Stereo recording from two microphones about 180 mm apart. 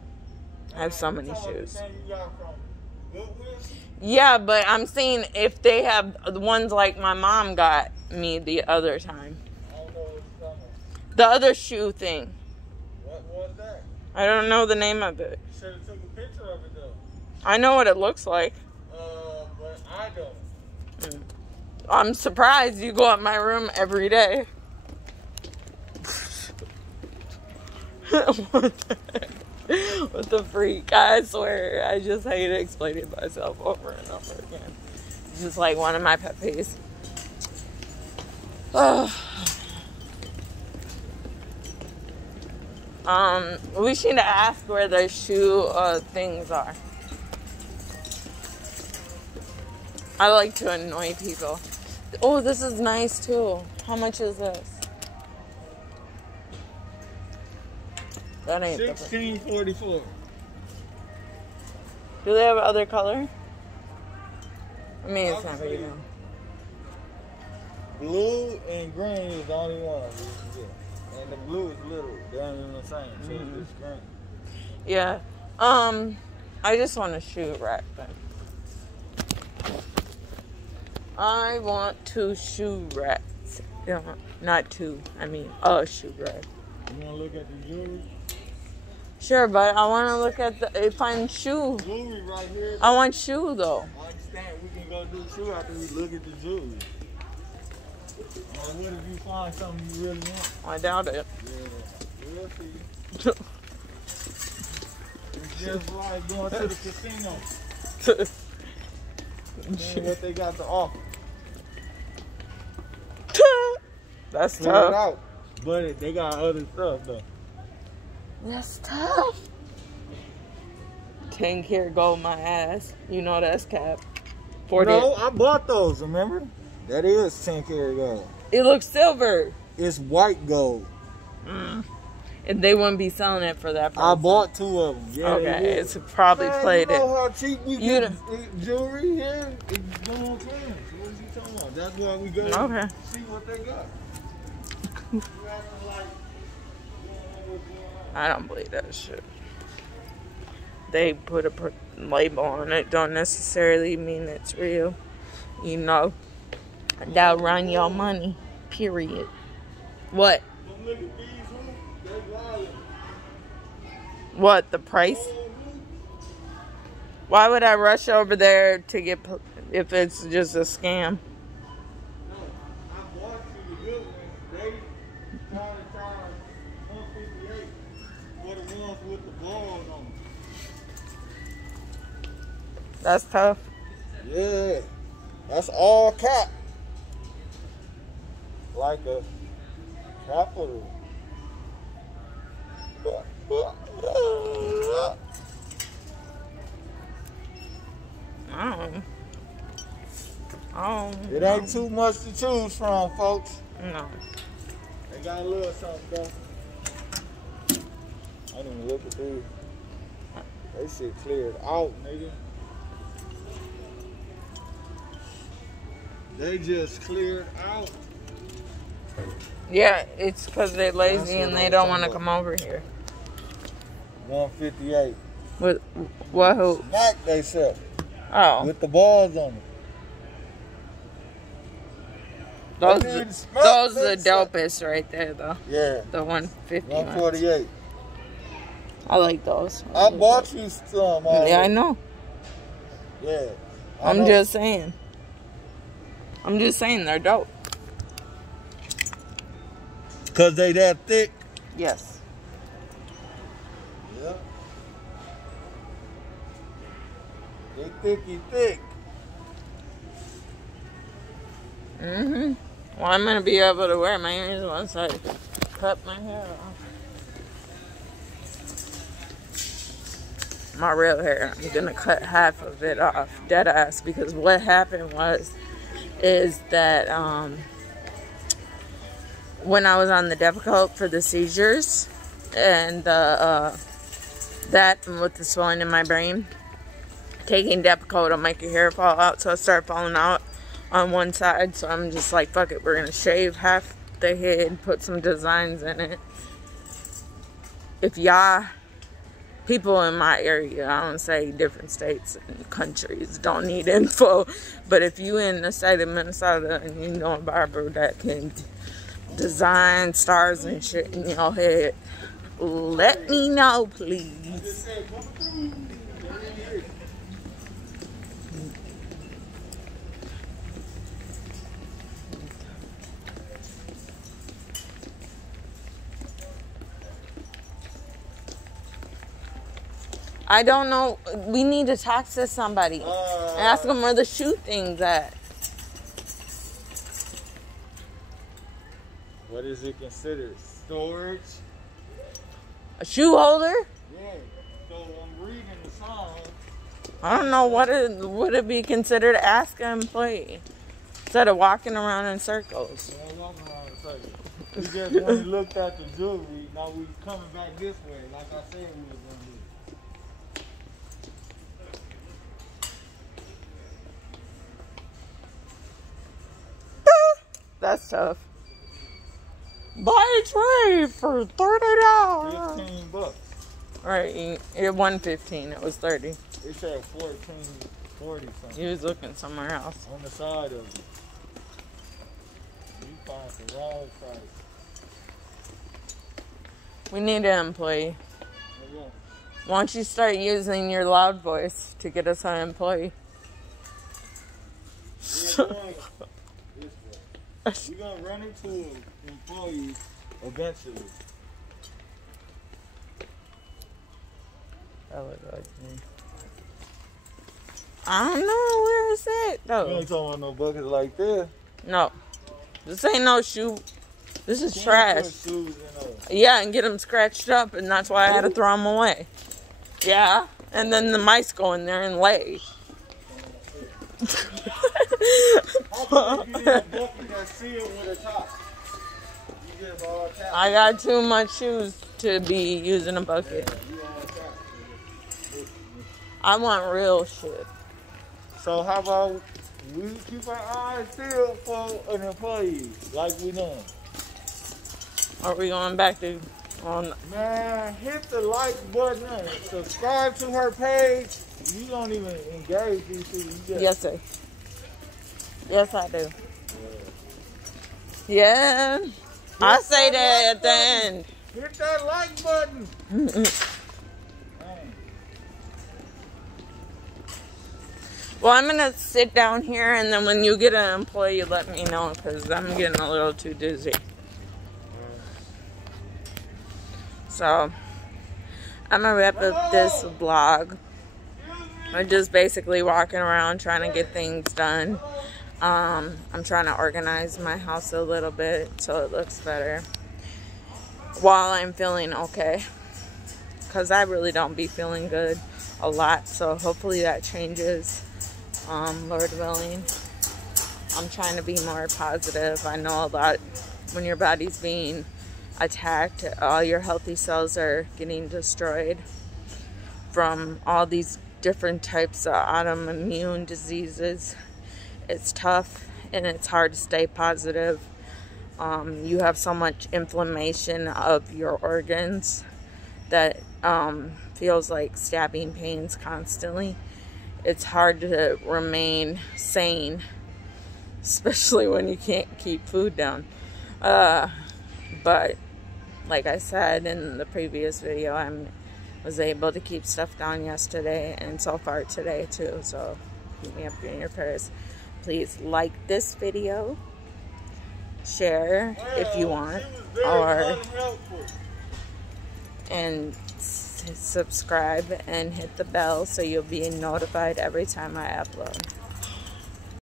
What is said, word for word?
I have so many shoes. Yeah, but I'm saying if they have the ones like my mom got me the other time. I don't know what's the other shoe thing. What was that? I don't know the name of it. You should have took a picture of it though. I know what it looks like. Uh, but I don't. Mm. I'm surprised you go up my room every day. What the heck? What the freak? I swear, I just hate explaining myself over and over again. It's just like one of my pet peeves. um, we should ask where the shoe uh, things are. I like to annoy people. Oh, this is nice too. How much is this? That ain't sixteen forty-four. Do they have other color? I mean, it's not very good. Blue and green is the only one. And the blue is little. They ain't even the same. So mm-hmm. It's green. Yeah. Um, I just want a shoe rack then. I want two shoe racks. Yeah, not two. I mean, a shoe rack. You want to look at the jewelry? Sure, but I want to look at the, find shoe. Jewelry right here. I want shoe, though. I understand. We can go do shoe after we look at the jewelry. Or what if you find something you really want? I doubt it. Yeah, we'll see. It's just like going to the casino. And what they got to offer. That's Clear tough. It out. But they got other stuff, though. That's tough. ten karat gold my ass. You know that's cap. forty. No, I bought those, remember? That is ten karat gold. It looks silver. It's white gold. Mm. And they wouldn't be selling it for that price. I bought two of them. Yeah, okay, it's probably Man, played you know it. How cheap we you get jewelry here? It's going on clearance. What are you talking about? That's why we go okay. see what they got. I don't believe that shit. They put a label on it. Don't necessarily mean it's real. You know, that'll run your money. Period. What? What, the price? Why would I rush over there to get, if it's just a scam? That's tough. Yeah. That's all cap. Like a capital. Oh. Oh. It ain't too much to choose from, folks. No. They got a little something though. I didn't even look at these. They shit cleared out, nigga. They just cleared out. Yeah, it's because they're lazy and they don't want to come over here. one fifty-eight. With what? Who? Smack they sell. Oh. With the balls on it. Those, the, those are the dopest right there, though. Yeah. The one fifty. one forty-eight. I like those. I, I like bought those. you some. Uh, yeah, I know. Yeah. I I'm know. just saying. I'm just saying they're dope. Cause they that thick? Yes. Yeah. They thicky thick. Mm-hmm. Well, I'm gonna be able to wear my ears once I cut my hair off. My real hair. I'm gonna cut half of it off. Dead ass. Because what happened was is that um when I was on the Depakote for the seizures and uh, uh, that and with the swelling in my brain, taking Depakote will make your hair fall out, so I started falling out on one side. So I'm just like, fuck it, we're gonna shave half the head, put some designs in it. If y'all people in my area, I don't say different states and countries, don't need info. But if you in the state of Minnesota and you know a barber that can design stars and shit in your head, let me know, please. I don't know. We need to talk to somebody. Uh, Ask them where the shoe thing's at. What is it considered? Storage? A shoe holder? Yeah. So I'm reading the song. I don't know what it would it be considered. Ask an employee instead of walking around in circles. Yeah, walking around in circles. We just when we looked at the jewelry, now we coming back this way, like I said we was gonna do. That's tough. Buy a tray for thirty dollars. Fifteen bucks. Right, it wasn't fifteen. It was thirty. It said fourteen, forty something. He was looking somewhere else. On the side of it. You find the wrong price. We need an employee. Yeah. Why don't you start using your loud voice to get us an employee? Yeah, we're going to run into an employee eventually. That looks like me. I don't know. Where is it, though? You ain't talking about no buckets like this. No. This ain't no shoe. This is trash. Yeah, and get them scratched up, and that's why I had to throw them away. Yeah, and then the mice go in there and lay. I got too much shoes to be using a bucket. I want real shit. So how about we keep our eyes peeled for an employee like we done? Are we going back to on? Man, hit the like button and subscribe to her page. You don't even engage these people. Just... Yes, sir. Yes, I do. Yeah. yeah. I say that, that at the end. Hit that like button. Well, I'm going to sit down here, and then when you get an employee, let me know, because I'm getting a little too dizzy. So, I'm going to wrap up this vlog. We're just basically walking around trying to get things done. Um, I'm trying to organize my house a little bit so it looks better while I'm feeling okay, because I really don't be feeling good a lot, so hopefully that changes, um, Lord willing. I'm trying to be more positive. I know a lot when your body's being attacked, all your healthy cells are getting destroyed from all these different types of autoimmune diseases. It's tough and it's hard to stay positive. Um, you have so much inflammation of your organs that um, feels like stabbing pains constantly. It's hard to remain sane, especially when you can't keep food down. Uh, but like I said in the previous video, I was able to keep stuff down yesterday and so far today too. So keep me up in your prayers. Please like this video, share if you want, or and subscribe and hit the bell so you'll be notified every time I upload.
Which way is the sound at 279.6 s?
15° left (ahead or behind).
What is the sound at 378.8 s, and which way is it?
Speech, centre (ahead or behind).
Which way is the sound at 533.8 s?
15° left (ahead or behind).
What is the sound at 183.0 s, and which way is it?
Speech, 15° right (ahead or behind).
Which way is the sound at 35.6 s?
5° left (ahead or behind).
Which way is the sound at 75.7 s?
15° left (ahead or behind).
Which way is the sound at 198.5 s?
5° right (ahead or behind).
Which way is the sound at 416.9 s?
10° left (ahead or behind).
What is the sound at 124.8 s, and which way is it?
Speech, 30° right (ahead or behind).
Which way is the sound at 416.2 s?
5° left (ahead or behind).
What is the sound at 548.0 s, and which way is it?
Speech, 10° left (ahead or behind).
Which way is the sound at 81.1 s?
20° right (ahead or behind).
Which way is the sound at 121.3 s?
55° right (ahead or behind).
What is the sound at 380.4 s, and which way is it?
Speech, 5° left (ahead or behind).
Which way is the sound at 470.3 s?
5° left (ahead or behind).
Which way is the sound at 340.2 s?
10° left (ahead or behind).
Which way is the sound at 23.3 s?
10° right (ahead or behind).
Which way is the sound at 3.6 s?
10° left (ahead or behind).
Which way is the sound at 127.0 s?
20° right (ahead or behind).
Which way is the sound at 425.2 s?
20° left (ahead or behind).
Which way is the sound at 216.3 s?
60° left (ahead or behind).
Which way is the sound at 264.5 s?
15° right (ahead or behind).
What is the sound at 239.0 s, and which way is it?
Speech, 20° right (ahead or behind).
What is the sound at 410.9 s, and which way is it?
Speech, centre (ahead or behind).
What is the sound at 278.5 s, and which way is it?
Music, 10° left (ahead or behind).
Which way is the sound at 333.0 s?
25° right (ahead or behind).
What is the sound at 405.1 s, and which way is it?
Speech, 5° left (ahead or behind).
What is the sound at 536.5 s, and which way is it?
Speech, 10° left (ahead or behind).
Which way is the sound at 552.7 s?
15° left (ahead or behind).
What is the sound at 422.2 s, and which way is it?
Speech, 10° right (ahead or behind).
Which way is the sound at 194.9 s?
Centre (ahead or behind).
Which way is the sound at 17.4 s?
Centre (ahead or behind).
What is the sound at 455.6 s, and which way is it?
Speech, 20° left (ahead or behind).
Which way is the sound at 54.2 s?
15° left (ahead or behind).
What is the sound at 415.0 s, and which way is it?
Speech, 15° left (ahead or behind).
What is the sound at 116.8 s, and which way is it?
Speech, 20° left (ahead or behind).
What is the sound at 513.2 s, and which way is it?
Speech, 10° left (ahead or behind).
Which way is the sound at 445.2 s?
5° right (ahead or behind).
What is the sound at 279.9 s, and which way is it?
Speech, 15° left (ahead or behind).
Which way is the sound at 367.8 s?
15° right (ahead or behind).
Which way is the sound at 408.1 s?
5° left (ahead or behind).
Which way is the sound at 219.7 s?
Centre (ahead or behind).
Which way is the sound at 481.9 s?
10° left (ahead or behind).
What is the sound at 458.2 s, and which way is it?
Speech, 15° left (ahead or behind).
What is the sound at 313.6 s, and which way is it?
Speech, 5° left (ahead or behind).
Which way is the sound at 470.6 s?
10° right (ahead or behind).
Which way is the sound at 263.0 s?
Centre (ahead or behind).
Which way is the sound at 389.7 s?
Centre (ahead or behind).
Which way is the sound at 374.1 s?
5° right (ahead or behind).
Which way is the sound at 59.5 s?
75° left (ahead or behind).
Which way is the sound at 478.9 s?
10° left (ahead or behind).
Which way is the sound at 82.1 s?
10° left (ahead or behind).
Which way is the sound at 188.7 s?
15° left (ahead or behind).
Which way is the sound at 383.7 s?
65° right (ahead or behind).